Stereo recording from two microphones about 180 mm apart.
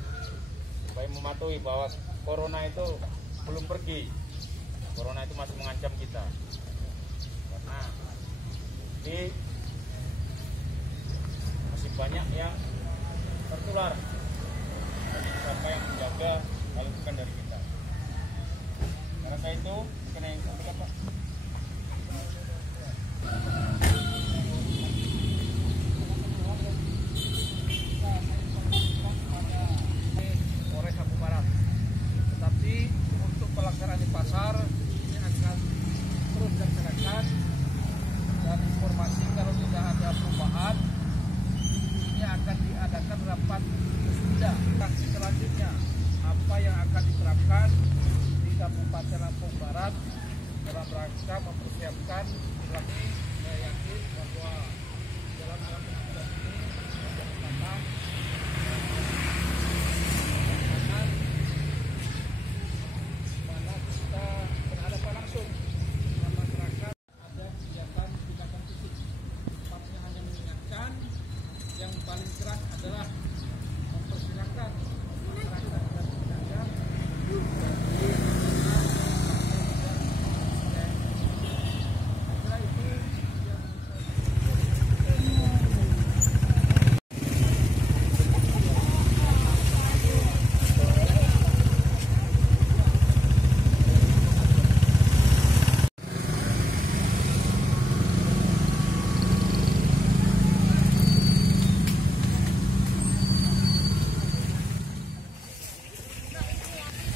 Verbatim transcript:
supaya mematuhi bahwa corona itu belum pergi. Corona itu masih mengancam kita. Karena di masih banyak yang tertular. Jadi siapa yang menjaga hal bukan dari kita. Karena itu kena yang sampaikan Pak. Polres Lampung Barat. Tetapi untuk pelaksanaan di pasar ini akan terus dilaksanakan, dan informasi kalau tidak ada perubahan ini akan diadakan rapat sudah selanjutnya apa yang akan diterapkan di Kabupaten Lampung Barat dalam rangka mempersiapkan lagi. Saya yakin bahwa dalam dalam pengawasan ini ada matang mana kita berhadapan langsung dengan masyarakat. Ada kegiatan tindakan fisik, tempatnya hanya mengingatkan. Yang paling keras adalah mempersilahkan masyarakat dan pedagang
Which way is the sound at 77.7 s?
80° left.